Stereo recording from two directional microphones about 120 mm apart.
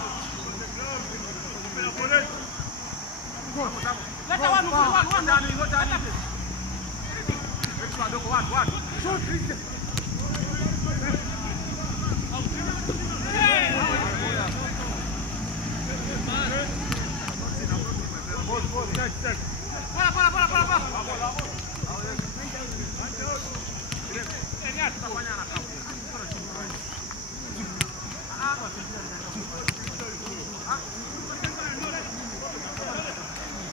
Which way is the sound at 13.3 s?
30° left (ahead or behind).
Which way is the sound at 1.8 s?
35° left (ahead or behind).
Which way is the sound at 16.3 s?
35° left (ahead or behind).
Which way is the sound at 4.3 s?
35° left (ahead or behind).